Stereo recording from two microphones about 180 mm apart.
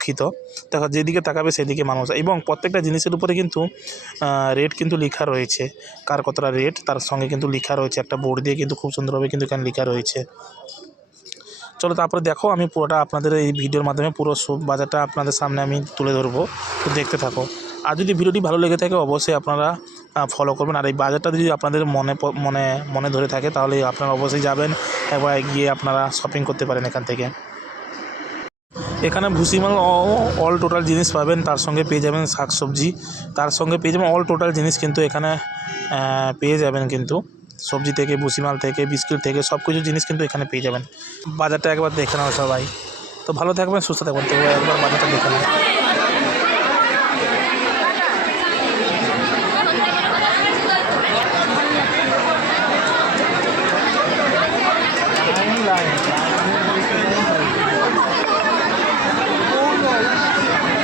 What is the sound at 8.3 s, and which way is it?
A man's voice, 5° left (ahead or behind).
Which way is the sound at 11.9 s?
15° left (ahead or behind).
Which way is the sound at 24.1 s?
Centre (ahead or behind).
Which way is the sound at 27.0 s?
Centre (ahead or behind).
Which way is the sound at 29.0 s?
5° left (ahead or behind).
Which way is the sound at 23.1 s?
5° left (ahead or behind).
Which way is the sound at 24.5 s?
20° left (ahead or behind).